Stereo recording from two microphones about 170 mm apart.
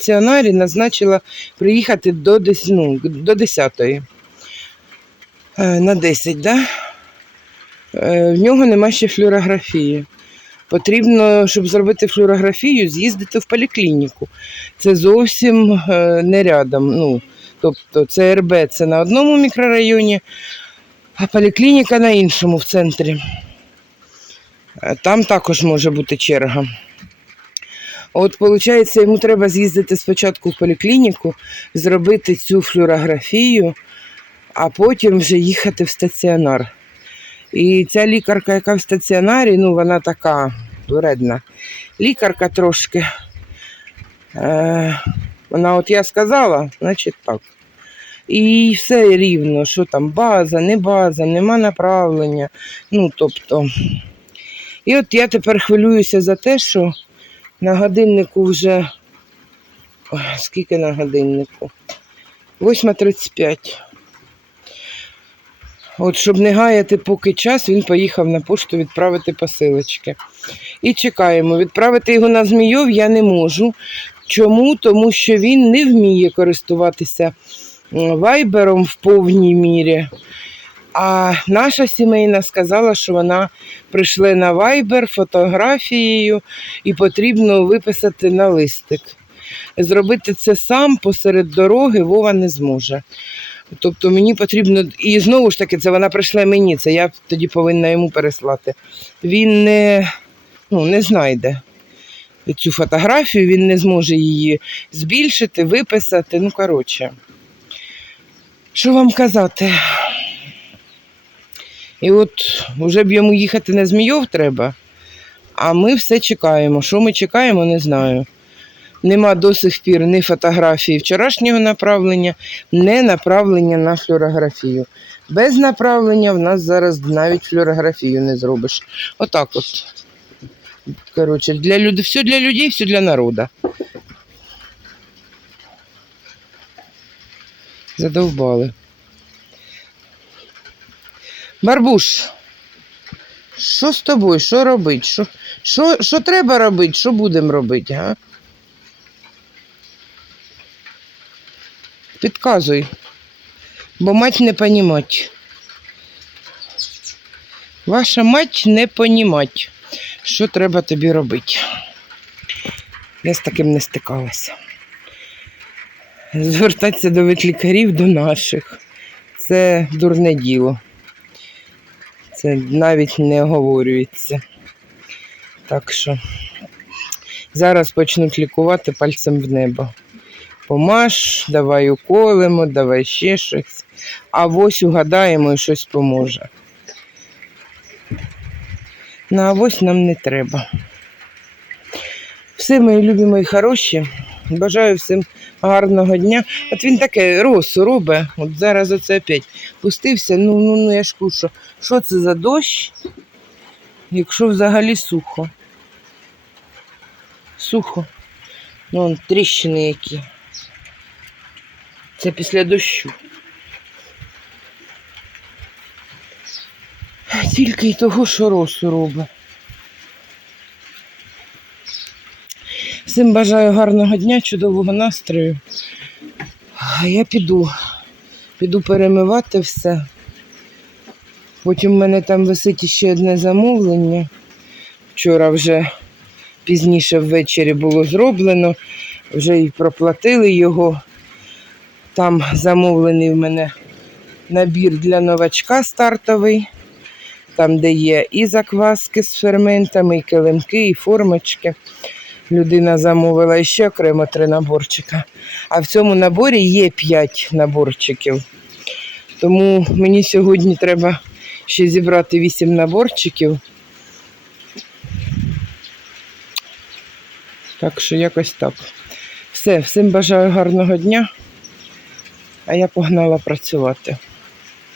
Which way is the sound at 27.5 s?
10° left (ahead or behind).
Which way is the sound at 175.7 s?
5° left (ahead or behind).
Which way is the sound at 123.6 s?
20° right (ahead or behind).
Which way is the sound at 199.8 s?
20° right (ahead or behind).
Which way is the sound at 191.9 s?
5° left (ahead or behind).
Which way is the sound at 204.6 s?
5° left (ahead or behind).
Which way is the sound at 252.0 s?
10° left (ahead or behind).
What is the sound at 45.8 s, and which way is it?
Speech, 10° left (ahead or behind).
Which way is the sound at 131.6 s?
10° right (ahead or behind).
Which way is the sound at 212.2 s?
5° right (ahead or behind).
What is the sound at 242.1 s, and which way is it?
Speech, centre (ahead or behind).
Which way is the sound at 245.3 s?
5° left (ahead or behind).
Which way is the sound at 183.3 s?
5° left (ahead or behind).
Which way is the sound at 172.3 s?
5° left (ahead or behind).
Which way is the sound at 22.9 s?
Centre (ahead or behind).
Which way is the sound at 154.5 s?
10° right (ahead or behind).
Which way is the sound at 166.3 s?
5° left (ahead or behind).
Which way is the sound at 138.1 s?
5° right (ahead or behind).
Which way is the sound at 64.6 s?
5° left (ahead or behind).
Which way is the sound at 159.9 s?
Centre (ahead or behind).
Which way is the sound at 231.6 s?
20° right (ahead or behind).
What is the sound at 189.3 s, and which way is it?
Speech, 5° left (ahead or behind).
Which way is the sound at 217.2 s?
5° right (ahead or behind).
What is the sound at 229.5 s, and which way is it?
Speech, 15° right (ahead or behind).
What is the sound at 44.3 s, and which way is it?
Speech, 10° left (ahead or behind).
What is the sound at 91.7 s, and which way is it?
Speech, centre (ahead or behind).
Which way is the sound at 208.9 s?
Centre (ahead or behind).